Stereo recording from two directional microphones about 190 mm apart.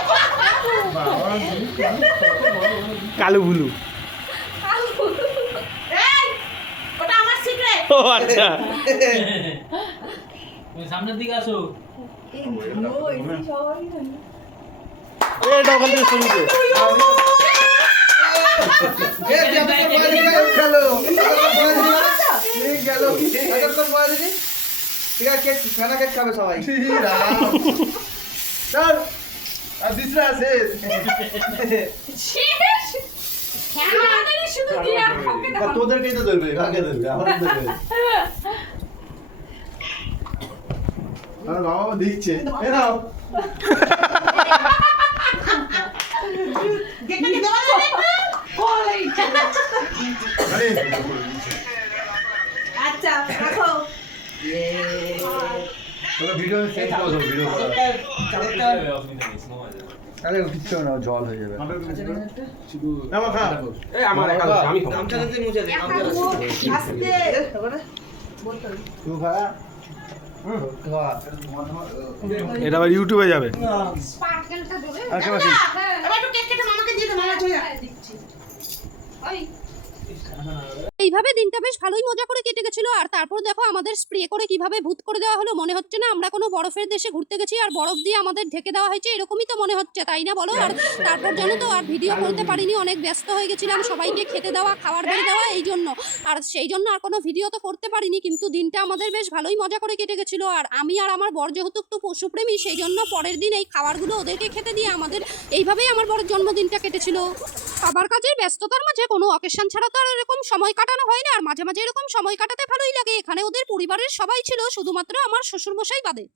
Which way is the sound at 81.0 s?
40° right (ahead or behind).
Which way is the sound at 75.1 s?
Centre (ahead or behind).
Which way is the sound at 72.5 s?
Centre (ahead or behind).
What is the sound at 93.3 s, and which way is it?
A woman's voice, 30° right (ahead or behind).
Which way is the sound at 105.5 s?
35° right (ahead or behind).